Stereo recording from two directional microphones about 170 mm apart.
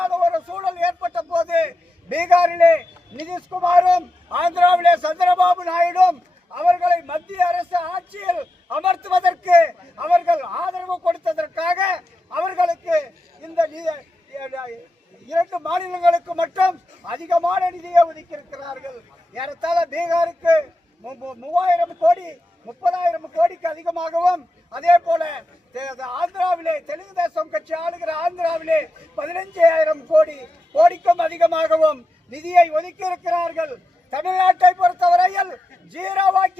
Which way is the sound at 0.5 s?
30° right (ahead or behind).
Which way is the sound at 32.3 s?
5° right (ahead or behind).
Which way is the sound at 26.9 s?
30° right (ahead or behind).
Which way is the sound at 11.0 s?
30° right (ahead or behind).